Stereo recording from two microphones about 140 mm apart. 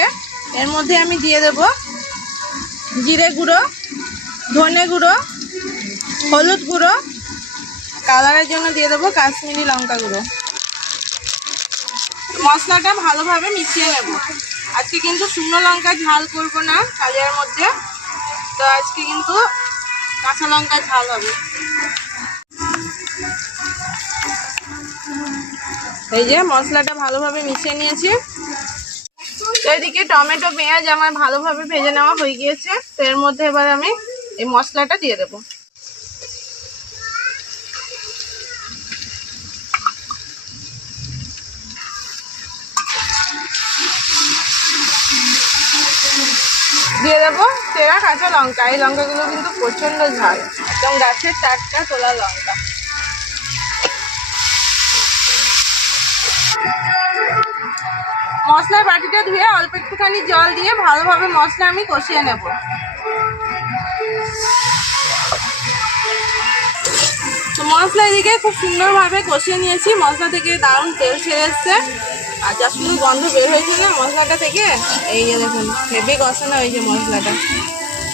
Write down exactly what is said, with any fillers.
এর মধ্যে আমি দিয়ে দেব জিরে গুঁড়ো, ধনে গুঁড়ো, হলুদ গুঁড়ো, কালারের জন্য দিয়ে দেবো কাশ্মীরি লঙ্কা গুঁড়ো। মশলাটা ভালোভাবে মিশিয়ে নেব। আজকে কিন্তু শুকনো লঙ্কা ঝাল করব না কালিয়ার মধ্যে, তো আজকে কিন্তু কাঁচা লঙ্কা ঝাল হবে। এই যে মশলাটা ভালোভাবে মিশিয়ে নিয়েছি। তো এদিকে টমেটো পেঁয়াজ আমার ভালোভাবে ভেজে নেওয়া হয়ে গিয়েছে। তো এর মধ্যে এবার আমি এই মশলাটা দিয়ে দেবো। দিয়ে দেবো চেরা কাঁচা লঙ্কা। এই লঙ্কাগুলো কিন্তু প্রচন্ড ঝাল, একদম গাছের টাটকা তোলা লঙ্কা। মশলার বাটিটা ধুয়ে অল্প একটুখানি জল দিয়ে ভালোভাবে মশলা আমি কষিয়ে নেব। তো মশলা এদিকে খুব সুন্দরভাবে কষিয়ে নিয়েছি। মশলা থেকে দারুণ তেল ছেড়ে এসছে, আর যা শুধু গন্ধ বের হয়েছে না মশলাটা থেকে, এই যে দেখুন হেভি কষানো হয়েছে মশলাটা।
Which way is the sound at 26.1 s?
30° left (ahead or behind).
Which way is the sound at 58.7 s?
20° left (ahead or behind).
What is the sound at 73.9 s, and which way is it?
Speech, 40° left (ahead or behind).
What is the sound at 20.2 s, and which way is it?
Speech, 10° left (ahead or behind).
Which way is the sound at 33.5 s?
35° right (ahead or behind).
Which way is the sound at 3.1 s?
20° left (ahead or behind).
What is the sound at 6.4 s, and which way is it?
Speech, 25° left (ahead or behind).